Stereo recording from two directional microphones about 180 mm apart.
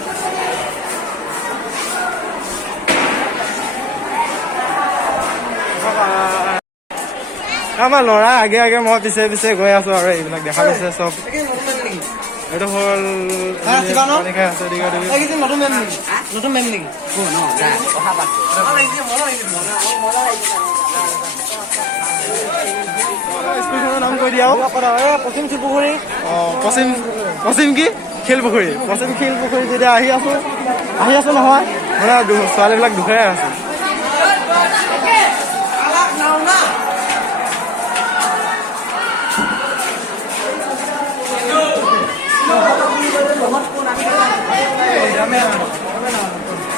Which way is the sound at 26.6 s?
Centre (ahead or behind).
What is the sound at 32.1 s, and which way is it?
A man's voice, 15° right (ahead or behind).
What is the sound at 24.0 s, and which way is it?
A man's voice, 15° left (ahead or behind).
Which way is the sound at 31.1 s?
25° right (ahead or behind).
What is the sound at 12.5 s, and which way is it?
Speech, centre (ahead or behind).